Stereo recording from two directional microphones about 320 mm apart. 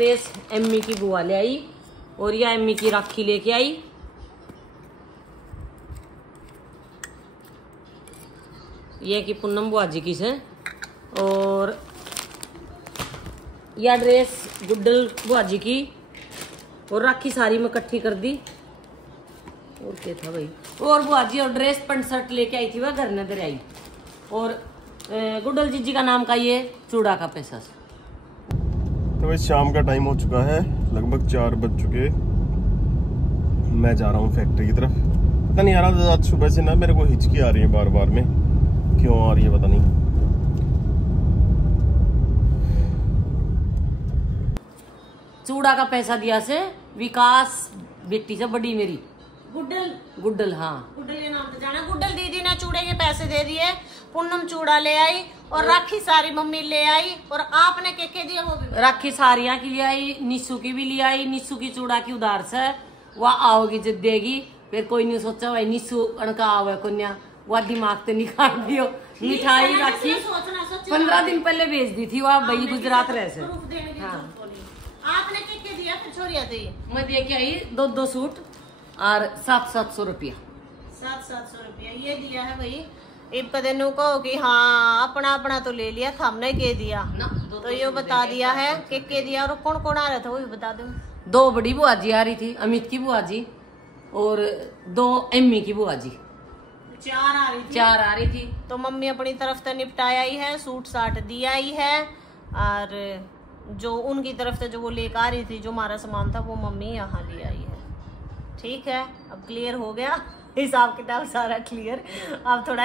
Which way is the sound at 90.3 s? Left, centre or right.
Centre.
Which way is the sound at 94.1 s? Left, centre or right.
Centre.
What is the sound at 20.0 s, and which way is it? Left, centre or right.
Speech, centre.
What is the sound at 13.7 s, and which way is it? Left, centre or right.
Speech, centre.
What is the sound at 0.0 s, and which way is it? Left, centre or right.
Speech, centre.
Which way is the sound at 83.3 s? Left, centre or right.
Centre.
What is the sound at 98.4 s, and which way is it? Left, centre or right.
A woman's voice, centre.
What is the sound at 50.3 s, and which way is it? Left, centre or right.
A woman's voice, centre.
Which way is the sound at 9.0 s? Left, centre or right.
Centre.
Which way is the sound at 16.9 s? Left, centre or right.
Centre.